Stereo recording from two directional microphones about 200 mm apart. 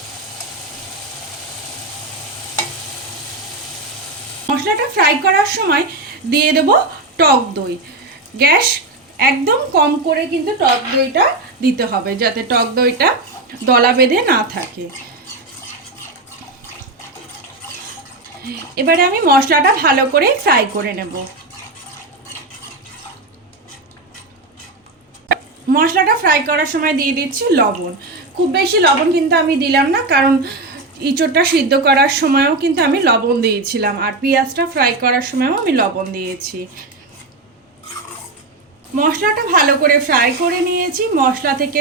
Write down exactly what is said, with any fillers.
মশলাটা ফ্রাই করার সময় দিয়ে দেব টক দই। গ্যাস একদম কম করে কিন্তু টক দইটা দিতে হবে, যাতে টক দইটা দলা বেঁধে না থাকে। এবারে আমি মশলাটা ভালো করে ফ্রাই করে নেব। মশলাটা ফ্রাই করার সময় দিয়ে দিচ্ছি লবণ। খুব বেশি লবণ কিন্তু আমি দিলাম না, কারণ ইঁচড়টা সিদ্ধ করার সময়ও কিন্তু আমি লবণ দিয়েছিলাম, আর পেঁয়াজটা ফ্রাই করার সময়ও আমি লবণ দিয়েছি। মশলাটা ভালো করে ফ্রাই করে নিয়েছি। মশলা থেকে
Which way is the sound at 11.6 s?
50° right (ahead or behind).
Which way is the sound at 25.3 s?
45° right (ahead or behind).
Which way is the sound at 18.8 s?
45° right (ahead or behind).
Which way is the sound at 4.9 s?
50° right (ahead or behind).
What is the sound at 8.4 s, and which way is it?
A woman's voice, 50° right (ahead or behind).